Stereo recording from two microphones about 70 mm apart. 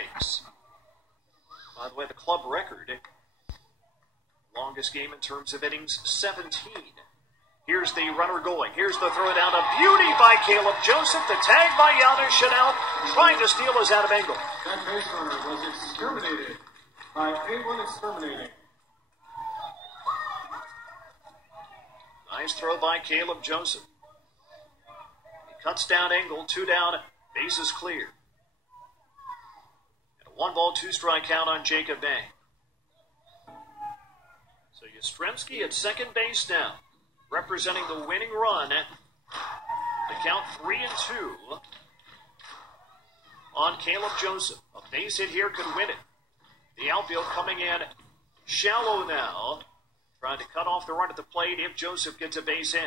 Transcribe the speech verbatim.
By the way, the club record, longest game in terms of innings, seventeen. Here's the runner going. Here's the throw down. A beauty by Caleb Joseph. The tag by Yadish Chanel, trying to steal us out of angle. That base runner was exterminated by A one Exterminating. Nice throw by Caleb Joseph. He cuts down angle, two down, bases clear. And a one ball, two strike count on Jacob Bang. So Yastrzemski at second base now, representing the winning run. The count three and two on Caleb Joseph. A base hit here could win it. The outfield coming in shallow now, trying to cut off the run at the plate if Joseph gets a base hit.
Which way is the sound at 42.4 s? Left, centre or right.
Centre.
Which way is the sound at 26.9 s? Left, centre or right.
Centre.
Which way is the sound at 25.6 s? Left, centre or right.
Centre.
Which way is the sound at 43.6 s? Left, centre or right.
Centre.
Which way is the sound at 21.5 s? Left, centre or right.
Centre.